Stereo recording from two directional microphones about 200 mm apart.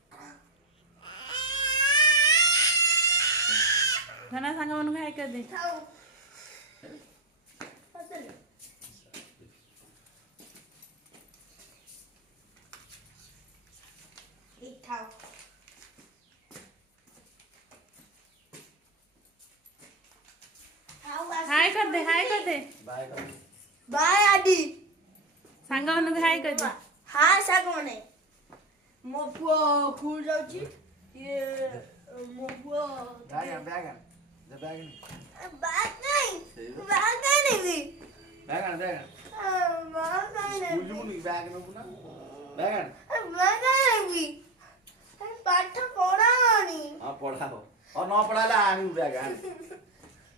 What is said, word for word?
धना सांगा म्हणून काय कर दे एक खाओ हाय कर दे हाय कर दे बाय कर बाय आडी सांगा म्हणून हाय कर दे हाय सांगा म्हणे मो पुओ फुल जाउची ये मो पुओ bag bag the bag bag नहीं बैग नहीं बैग बैग बैग नहीं स्कूल में बैग में पुना बैग बैग नहीं पाठ पढ़ानी हां पढ़ाओ और न पढ़ाला आनी बैग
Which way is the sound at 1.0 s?
20° left (ahead or behind).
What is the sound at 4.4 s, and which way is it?
A woman's voice, centre (ahead or behind).